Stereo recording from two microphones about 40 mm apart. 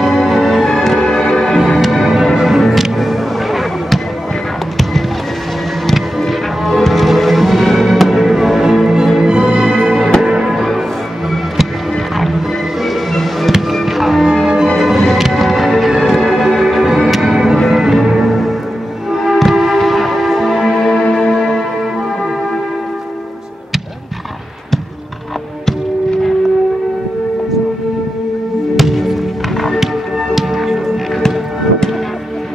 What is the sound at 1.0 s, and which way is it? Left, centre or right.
Music, centre.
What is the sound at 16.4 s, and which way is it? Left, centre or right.
Music, centre.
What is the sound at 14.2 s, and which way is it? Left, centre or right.
Music, centre.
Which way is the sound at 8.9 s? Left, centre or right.
Centre.